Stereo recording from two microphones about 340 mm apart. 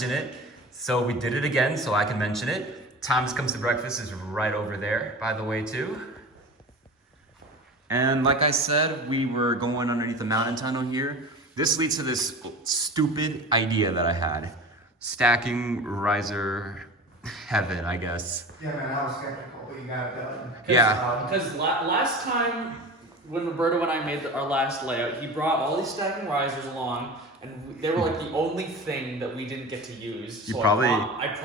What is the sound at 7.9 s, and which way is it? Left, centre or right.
Speech, centre.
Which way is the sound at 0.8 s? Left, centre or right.
Centre.